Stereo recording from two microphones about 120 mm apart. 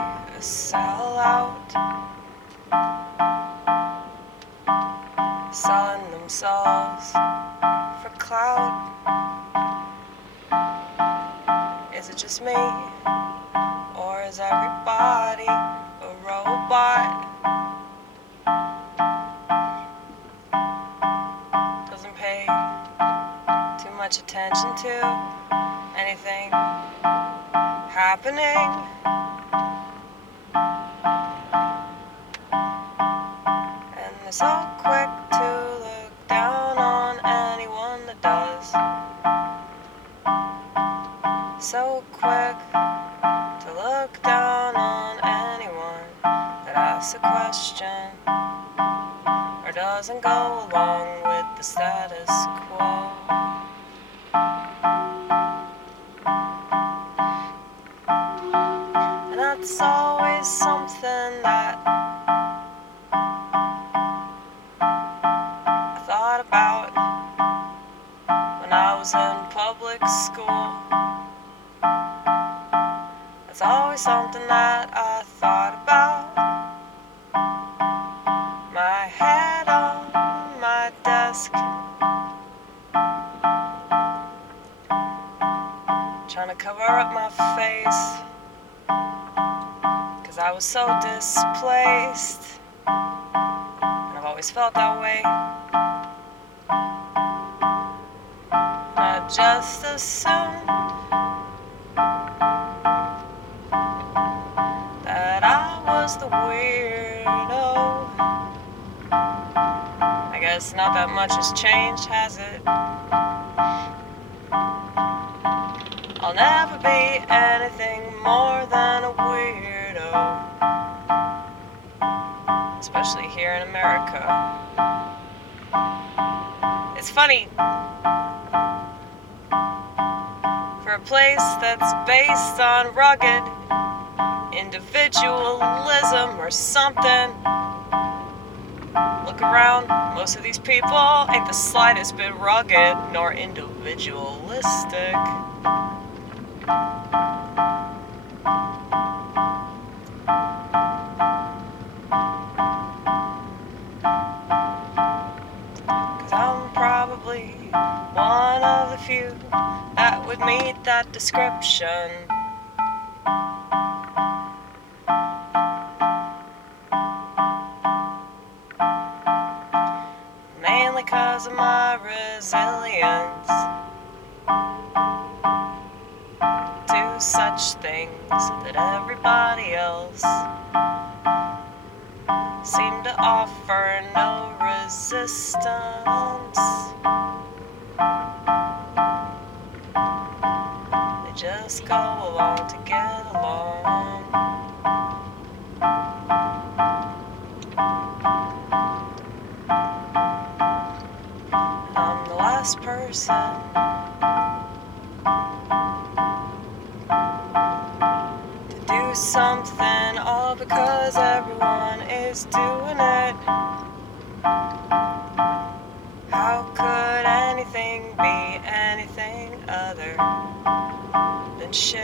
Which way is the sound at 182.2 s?
30° right (ahead or behind).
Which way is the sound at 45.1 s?
25° right (ahead or behind).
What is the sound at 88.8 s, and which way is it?
Music, 25° right (ahead or behind).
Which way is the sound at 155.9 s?
25° right (ahead or behind).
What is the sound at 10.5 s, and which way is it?
Music, 25° right (ahead or behind).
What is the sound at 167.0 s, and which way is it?
Music, 40° right (ahead or behind).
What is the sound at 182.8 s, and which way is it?
Speech, 25° right (ahead or behind).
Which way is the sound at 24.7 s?
25° right (ahead or behind).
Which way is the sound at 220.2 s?
35° right (ahead or behind).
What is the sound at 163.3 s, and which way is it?
Music, 35° right (ahead or behind).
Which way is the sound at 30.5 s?
25° right (ahead or behind).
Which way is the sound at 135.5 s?
25° right (ahead or behind).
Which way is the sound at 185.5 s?
25° right (ahead or behind).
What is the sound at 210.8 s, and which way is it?
Music, 25° right (ahead or behind).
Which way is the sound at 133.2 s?
25° right (ahead or behind).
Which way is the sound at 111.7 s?
25° right (ahead or behind).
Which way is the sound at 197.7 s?
30° right (ahead or behind).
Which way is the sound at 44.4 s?
25° right (ahead or behind).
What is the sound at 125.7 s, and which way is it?
Music, 25° right (ahead or behind).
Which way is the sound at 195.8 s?
25° right (ahead or behind).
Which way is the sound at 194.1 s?
30° right (ahead or behind).